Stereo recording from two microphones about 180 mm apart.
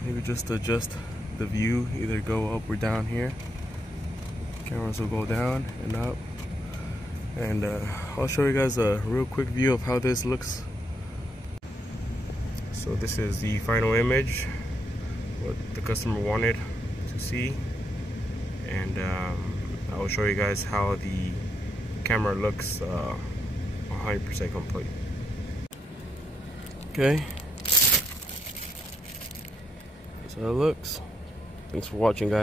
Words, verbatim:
Maybe just adjust the view, either go up or down here. Cameras will go down and up. And uh, I'll show you guys a real quick view of how this looks. So this is the final image, what the customer wanted to see. And um, I will show you guys how the camera looks uh, one hundred percent complete. Okay, that's how it looks. Thanks for watching, guys.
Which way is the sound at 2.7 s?
Centre (ahead or behind).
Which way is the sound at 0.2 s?
15° left (ahead or behind).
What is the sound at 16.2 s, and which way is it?
Speech, 10° left (ahead or behind).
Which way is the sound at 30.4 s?
Centre (ahead or behind).